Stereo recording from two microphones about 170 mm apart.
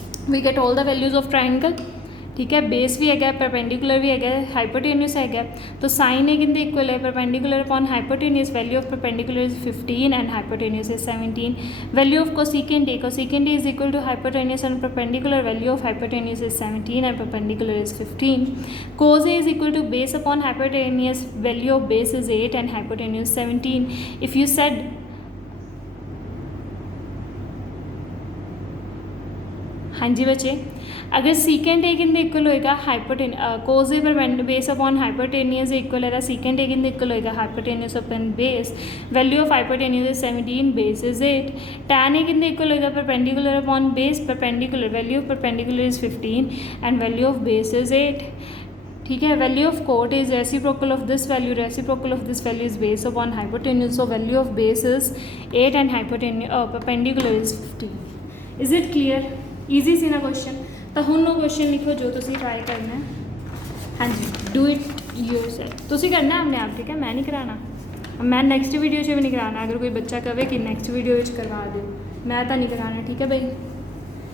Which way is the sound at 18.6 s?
30° left (ahead or behind).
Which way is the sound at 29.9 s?
30° left (ahead or behind).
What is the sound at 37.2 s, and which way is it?
A woman's voice, 30° left (ahead or behind).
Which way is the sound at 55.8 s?
35° left (ahead or behind).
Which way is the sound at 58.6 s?
10° left (ahead or behind).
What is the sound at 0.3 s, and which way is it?
A woman's voice, 20° left (ahead or behind).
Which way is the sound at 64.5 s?
25° left (ahead or behind).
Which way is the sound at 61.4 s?
40° left (ahead or behind).